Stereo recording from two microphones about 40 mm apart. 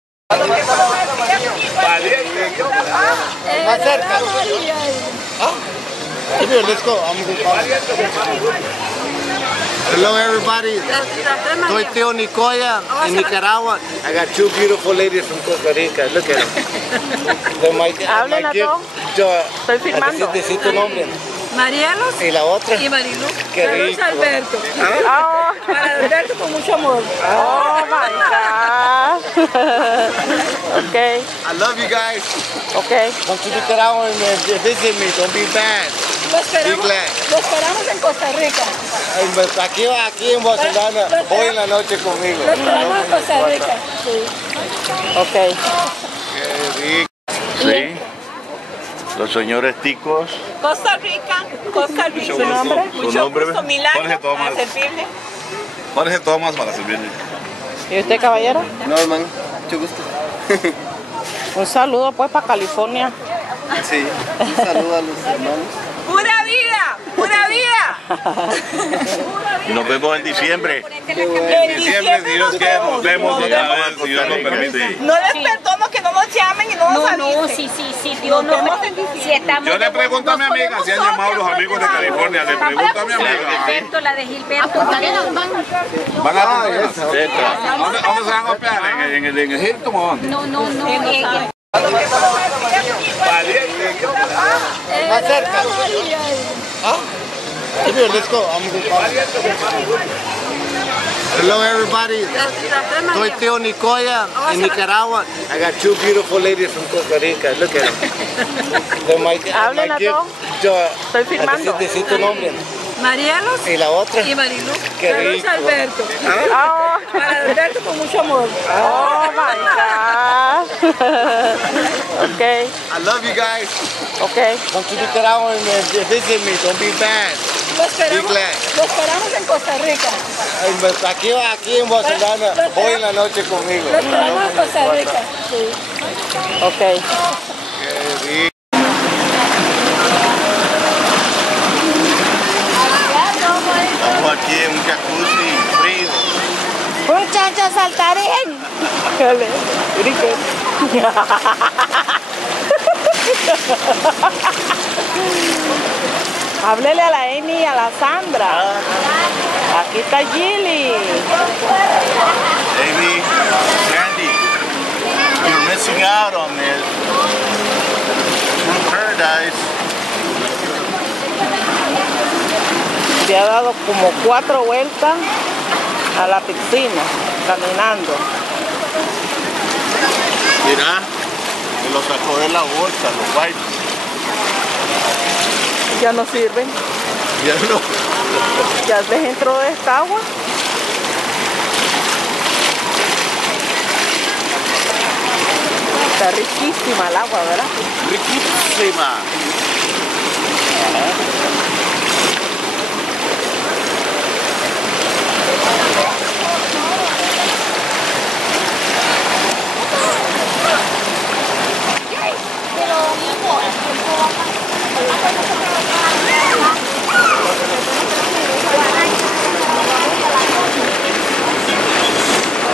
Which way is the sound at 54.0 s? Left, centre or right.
Centre.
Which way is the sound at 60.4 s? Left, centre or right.
Centre.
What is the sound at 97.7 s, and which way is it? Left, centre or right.
Speech, centre.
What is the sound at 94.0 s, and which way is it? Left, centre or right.
Speech, right.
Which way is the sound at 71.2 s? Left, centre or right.
Centre.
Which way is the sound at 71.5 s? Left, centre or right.
Right.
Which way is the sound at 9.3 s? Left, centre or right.
Centre.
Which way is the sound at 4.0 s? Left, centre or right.
Centre.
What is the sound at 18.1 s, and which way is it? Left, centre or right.
Speech, centre.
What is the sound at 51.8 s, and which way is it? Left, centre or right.
Speech, centre.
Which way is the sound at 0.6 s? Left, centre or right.
Centre.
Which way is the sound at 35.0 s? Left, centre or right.
Centre.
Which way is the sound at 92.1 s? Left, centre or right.
Centre.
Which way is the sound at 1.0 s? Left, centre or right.
Centre.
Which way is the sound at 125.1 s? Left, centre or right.
Centre.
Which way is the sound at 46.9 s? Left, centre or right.
Centre.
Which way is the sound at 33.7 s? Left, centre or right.
Centre.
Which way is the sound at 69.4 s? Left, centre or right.
Centre.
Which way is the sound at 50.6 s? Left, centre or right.
Centre.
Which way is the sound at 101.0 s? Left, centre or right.
Centre.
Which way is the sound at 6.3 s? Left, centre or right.
Centre.